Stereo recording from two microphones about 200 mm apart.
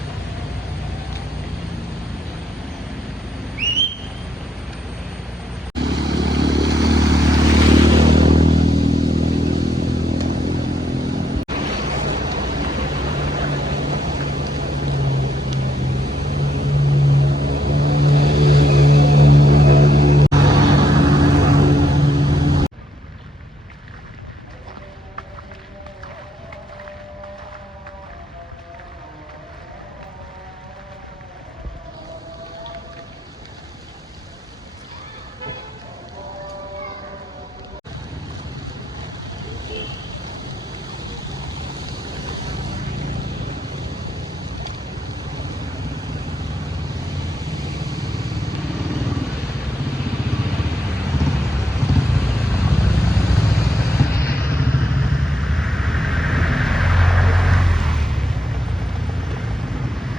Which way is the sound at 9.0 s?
50° right (ahead or behind).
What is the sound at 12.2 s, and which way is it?
Vehicle, 20° right (ahead or behind).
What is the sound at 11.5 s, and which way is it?
Vehicle, 35° right (ahead or behind).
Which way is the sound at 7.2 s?
20° right (ahead or behind).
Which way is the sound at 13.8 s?
55° right (ahead or behind).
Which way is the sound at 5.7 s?
60° right (ahead or behind).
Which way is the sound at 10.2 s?
40° right (ahead or behind).